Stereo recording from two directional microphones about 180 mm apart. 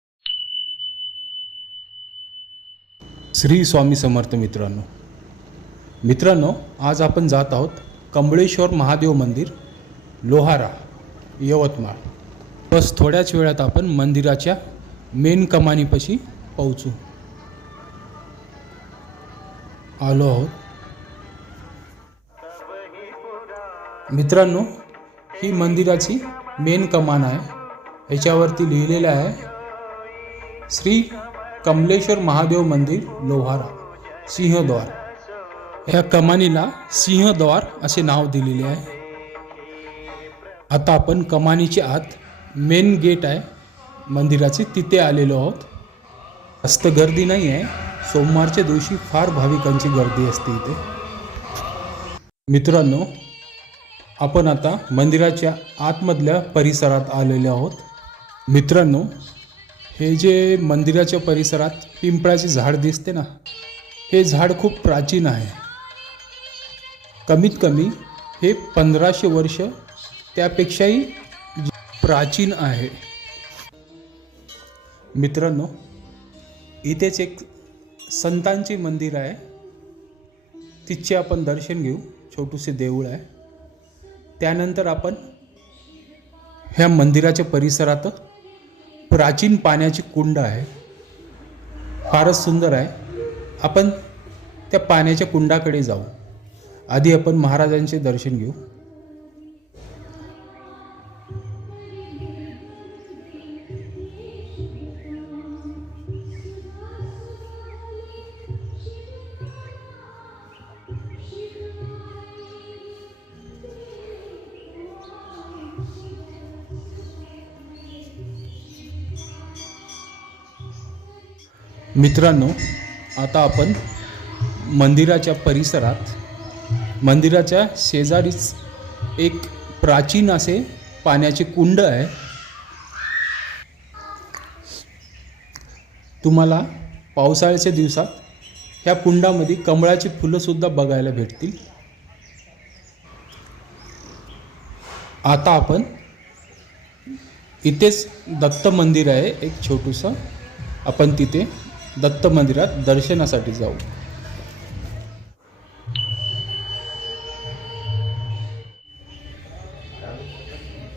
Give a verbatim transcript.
श्री स्वामी समर्थ मित्रांनो मित्रांनो आज आपण जात आहोत कमळेश्वर महादेव मंदिर लोहारा यवतमाळ। बस थोड्याच वेळात आपण मंदिराच्या मेन कमानीपाशी पोहोचू आलो आहोत। मित्रांनो ही मंदिराची मेन कमान आहे। याच्यावरती लिहिलेलं आहे श्री कमलेश्वर महादेव मंदिर लोहारा सिंहद्वार। या कमानीला सिंहद्वार असे नाव दिलेले आहे। आता आपण कमानीच्या आत मेन गेट आहे मंदिराचे तिथे आलेलो आहोत। जास्त गर्दी नाही आहे। सोमवारच्या दिवशी फार भाविकांची गर्दी असते इथे। मित्रांनो आपण आता मंदिराच्या आतमधल्या परिसरात आलेलो आहोत। मित्रांनो हे जे मंदिराच्या परिसरात पिंपळाचे झाड दिसते ना, हे झाड खूप प्राचीन आहे। कमीत कमी हे पंधराशे वर्ष त्यापेक्षाही प्राचीन आहे। मित्रांनो इथेच एक संतांचे मंदिर आहे, तिचे आपण दर्शन घेऊ। छोटूसे देऊळ आहे। त्यानंतर आपण ह्या मंदिराच्या परिसरात प्राचीन पाण्याची कुंड आहे, फारच सुंदर आहे। आपण त्या पाण्याच्या कुंडाकडे जाऊ। आधी आपण महाराजांचे दर्शन घेऊ। मित्रांनो आता आपण मंदिराच्या परिसरात मंदिराच्या शेजारीच एक प्राचीन असे पाण्याचे कुंड आहे। तुम्हाला पावसाळ्याच्या दिवसात ह्या कुंडामध्ये कमळाची फुलं सुद्धा बघायला भेटतील। आता आपण इथेच दत्त मंदिर आहे एक छोटूसं, आपण तिथे दत्त मंदिरात दर्शनासाठी जाऊ।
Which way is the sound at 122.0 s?
55° right (ahead or behind).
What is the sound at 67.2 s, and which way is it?
A man's voice, 45° right (ahead or behind).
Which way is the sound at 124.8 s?
50° right (ahead or behind).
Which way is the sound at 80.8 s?
40° right (ahead or behind).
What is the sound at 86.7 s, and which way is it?
A man's voice, 50° right (ahead or behind).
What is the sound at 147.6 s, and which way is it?
A man's voice, 45° right (ahead or behind).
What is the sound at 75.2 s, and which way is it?
A man's voice, 40° right (ahead or behind).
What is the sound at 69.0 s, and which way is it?
A man's voice, 45° right (ahead or behind).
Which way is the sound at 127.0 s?
50° right (ahead or behind).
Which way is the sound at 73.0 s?
10° right (ahead or behind).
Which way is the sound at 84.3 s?
40° right (ahead or behind).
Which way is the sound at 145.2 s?
45° right (ahead or behind).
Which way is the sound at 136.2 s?
40° right (ahead or behind).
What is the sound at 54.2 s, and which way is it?
A man's voice, 35° right (ahead or behind).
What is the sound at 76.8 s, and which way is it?
A man's voice, 40° right (ahead or behind).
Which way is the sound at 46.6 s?
45° right (ahead or behind).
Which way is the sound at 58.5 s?
55° right (ahead or behind).